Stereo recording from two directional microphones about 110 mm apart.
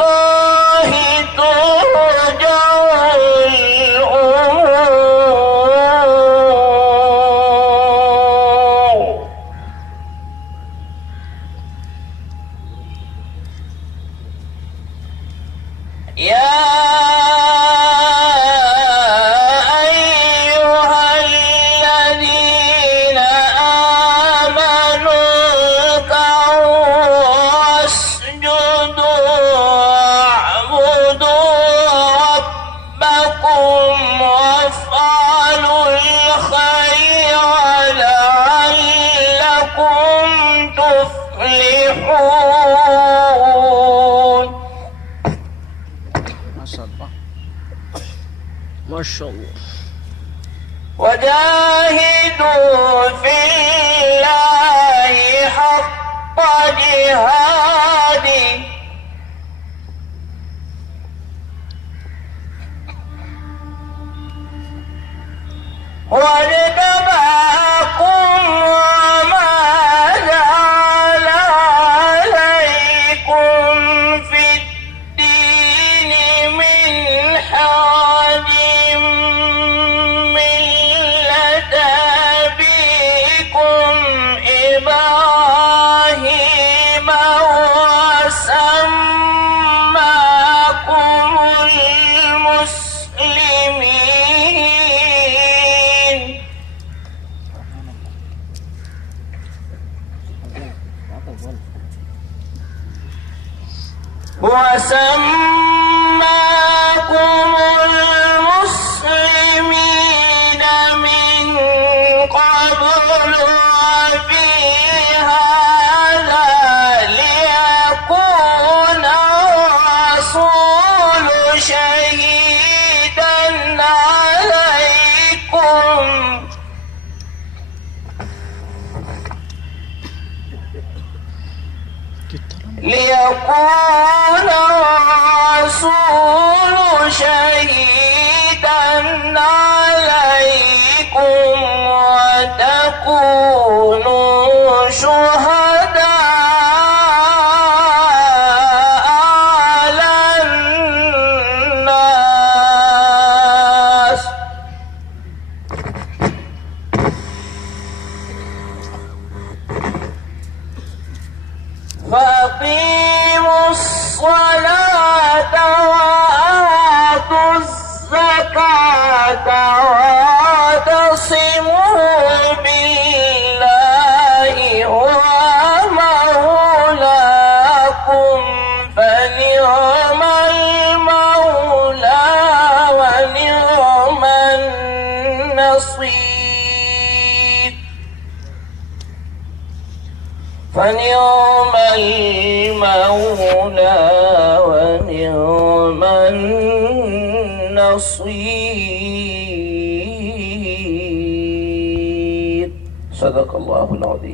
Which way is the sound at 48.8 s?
10° right (ahead or behind).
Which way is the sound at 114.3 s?
45° right (ahead or behind).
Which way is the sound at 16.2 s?
40° right (ahead or behind).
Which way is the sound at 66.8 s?
40° right (ahead or behind).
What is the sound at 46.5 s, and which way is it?
Speech, 5° right (ahead or behind).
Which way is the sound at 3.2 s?
40° right (ahead or behind).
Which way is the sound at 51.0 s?
35° right (ahead or behind).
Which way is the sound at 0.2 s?
40° right (ahead or behind).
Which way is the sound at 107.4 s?
50° right (ahead or behind).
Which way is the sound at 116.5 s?
45° right (ahead or behind).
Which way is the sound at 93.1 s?
40° right (ahead or behind).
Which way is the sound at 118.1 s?
45° right (ahead or behind).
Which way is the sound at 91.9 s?
30° right (ahead or behind).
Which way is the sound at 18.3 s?
40° right (ahead or behind).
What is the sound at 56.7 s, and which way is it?
Music, 35° right (ahead or behind).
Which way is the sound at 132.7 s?
40° right (ahead or behind).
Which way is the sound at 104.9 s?
50° right (ahead or behind).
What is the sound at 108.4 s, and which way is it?
Female singing, 50° right (ahead or behind).